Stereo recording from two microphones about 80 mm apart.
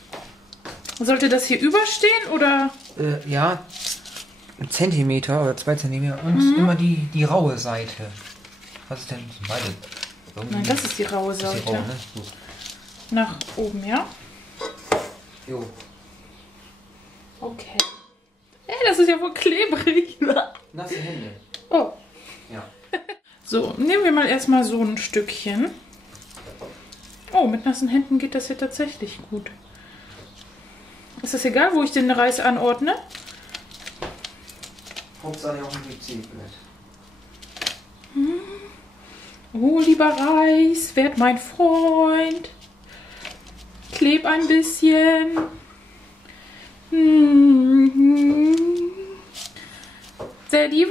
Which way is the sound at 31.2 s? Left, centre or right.
Left.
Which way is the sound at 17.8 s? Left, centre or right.
Centre.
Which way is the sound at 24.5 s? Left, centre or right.
Left.